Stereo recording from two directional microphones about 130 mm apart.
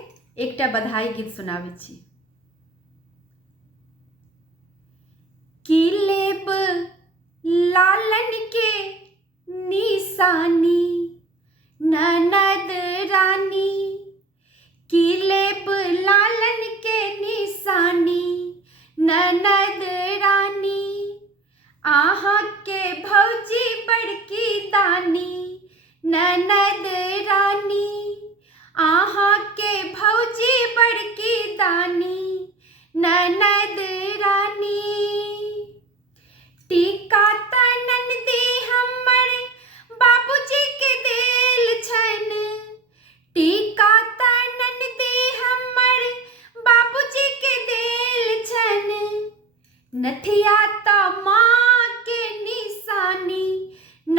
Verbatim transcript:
एकटा बधाई गीत सुनाबै छी। की लेब लालन के निशानी ननद रानी, की लेब लालन के निशानी ननद रानी, आहाँ के भौजी बड़की दानी ननद रानी, आहाँ के भौजी बड़की दानी ननद रानी। टीका त ननदी हमर बाबूजी के देल छन, टीका त ननदी हमर बाबूजी के देल छन, नथिया त माँ के निशानी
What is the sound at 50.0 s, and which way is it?
Child singing, 40° left (ahead or behind).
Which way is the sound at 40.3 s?
45° left (ahead or behind).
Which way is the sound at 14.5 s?
45° left (ahead or behind).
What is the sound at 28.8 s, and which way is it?
Child singing, 45° left (ahead or behind).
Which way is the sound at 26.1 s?
45° left (ahead or behind).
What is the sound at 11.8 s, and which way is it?
A child's voice, 50° left (ahead or behind).